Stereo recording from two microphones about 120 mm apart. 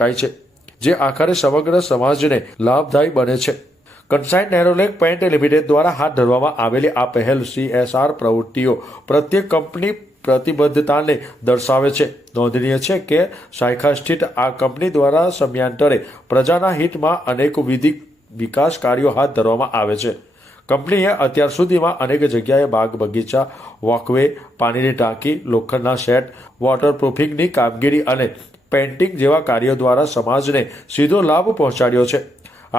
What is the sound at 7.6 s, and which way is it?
Speech, 20° left (ahead or behind).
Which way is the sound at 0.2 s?
10° left (ahead or behind).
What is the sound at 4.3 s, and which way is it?
Speech, 15° left (ahead or behind).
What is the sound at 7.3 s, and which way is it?
Speech, 5° left (ahead or behind).